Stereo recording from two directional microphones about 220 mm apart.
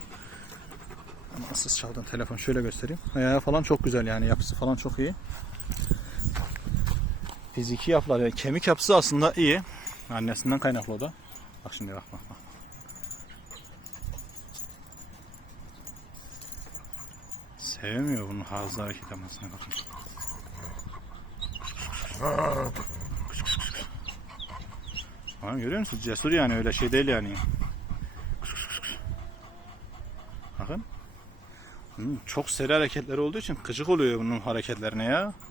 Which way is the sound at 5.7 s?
10° right (ahead or behind).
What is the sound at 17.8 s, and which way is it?
Speech, 5° left (ahead or behind).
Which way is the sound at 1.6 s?
5° left (ahead or behind).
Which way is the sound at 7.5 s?
5° left (ahead or behind).